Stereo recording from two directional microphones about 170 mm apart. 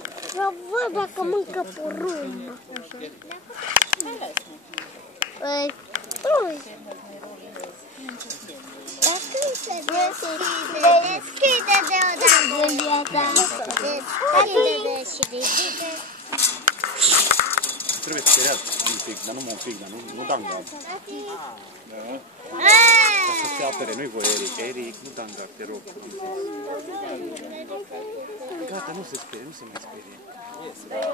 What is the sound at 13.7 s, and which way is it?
A child's voice, 40° right (ahead or behind).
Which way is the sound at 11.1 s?
45° right (ahead or behind).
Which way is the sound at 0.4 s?
5° left (ahead or behind).